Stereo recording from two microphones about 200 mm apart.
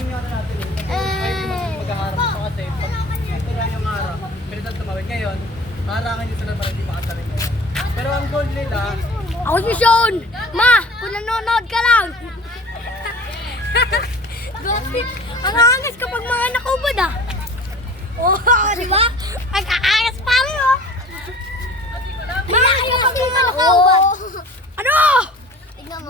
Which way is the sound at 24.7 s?
10° right (ahead or behind).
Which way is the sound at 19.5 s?
Centre (ahead or behind).